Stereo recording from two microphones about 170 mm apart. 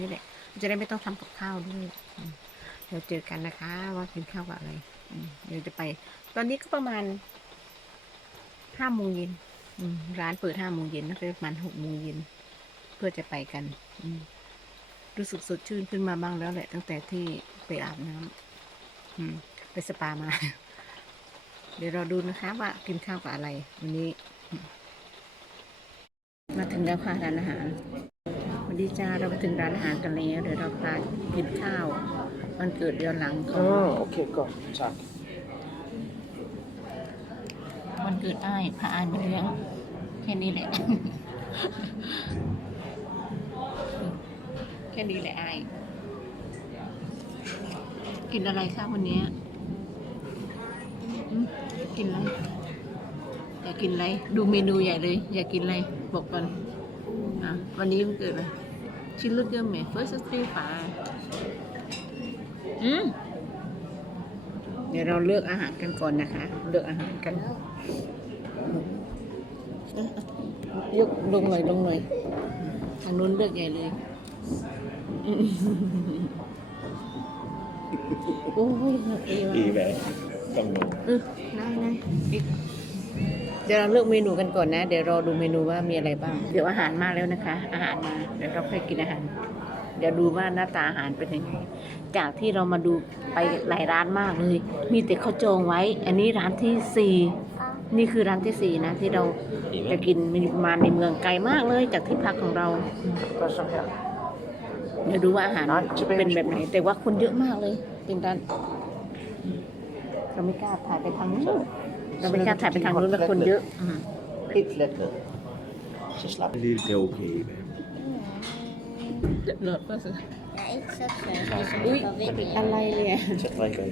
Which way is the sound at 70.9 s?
25° right (ahead or behind).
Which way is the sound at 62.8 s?
5° left (ahead or behind).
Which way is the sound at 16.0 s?
Centre (ahead or behind).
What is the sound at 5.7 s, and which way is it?
Speech, 5° left (ahead or behind).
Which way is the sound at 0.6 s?
5° left (ahead or behind).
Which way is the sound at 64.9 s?
5° right (ahead or behind).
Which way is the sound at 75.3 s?
35° right (ahead or behind).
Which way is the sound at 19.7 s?
5° left (ahead or behind).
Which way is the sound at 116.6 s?
20° left (ahead or behind).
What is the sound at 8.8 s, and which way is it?
Speech, 15° left (ahead or behind).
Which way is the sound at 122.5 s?
20° right (ahead or behind).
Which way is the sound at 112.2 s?
10° right (ahead or behind).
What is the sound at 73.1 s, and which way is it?
Speech, 60° right (ahead or behind).